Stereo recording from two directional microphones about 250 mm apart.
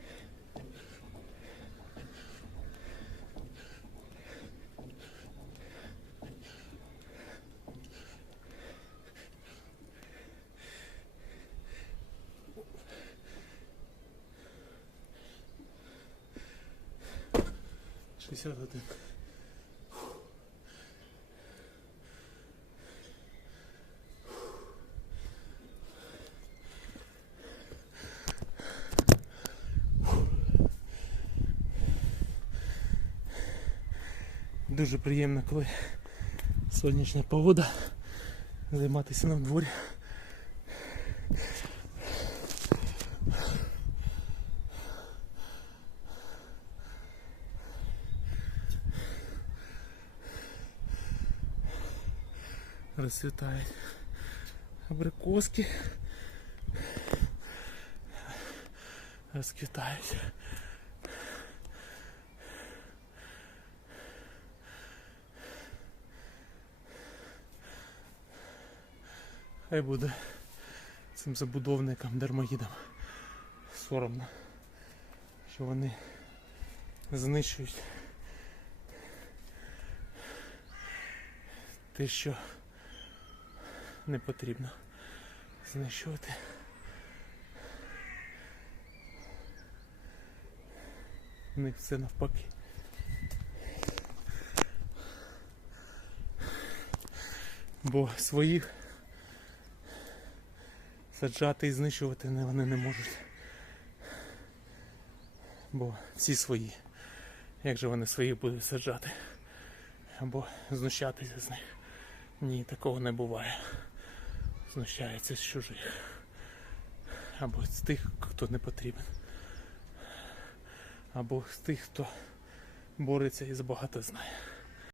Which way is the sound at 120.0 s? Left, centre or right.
Centre.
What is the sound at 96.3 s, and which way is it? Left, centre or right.
Snort, left.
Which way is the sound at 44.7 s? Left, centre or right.
Centre.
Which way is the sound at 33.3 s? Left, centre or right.
Centre.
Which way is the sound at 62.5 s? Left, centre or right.
Centre.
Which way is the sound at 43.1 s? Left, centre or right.
Centre.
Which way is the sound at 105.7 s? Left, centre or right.
Centre.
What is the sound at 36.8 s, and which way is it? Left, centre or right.
Speech, right.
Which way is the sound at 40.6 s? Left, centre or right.
Centre.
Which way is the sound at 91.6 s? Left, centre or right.
Centre.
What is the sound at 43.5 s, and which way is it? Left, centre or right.
Snort, left.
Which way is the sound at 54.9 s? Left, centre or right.
Left.